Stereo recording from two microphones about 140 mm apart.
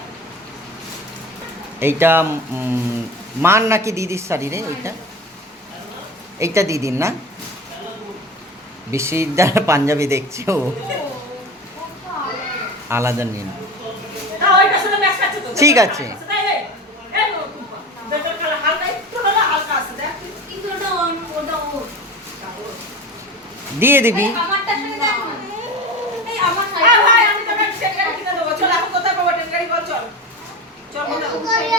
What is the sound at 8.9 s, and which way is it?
Speech, 20° right (ahead or behind).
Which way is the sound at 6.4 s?
20° right (ahead or behind).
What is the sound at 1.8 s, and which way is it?
Speech, 15° right (ahead or behind).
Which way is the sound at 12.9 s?
20° right (ahead or behind).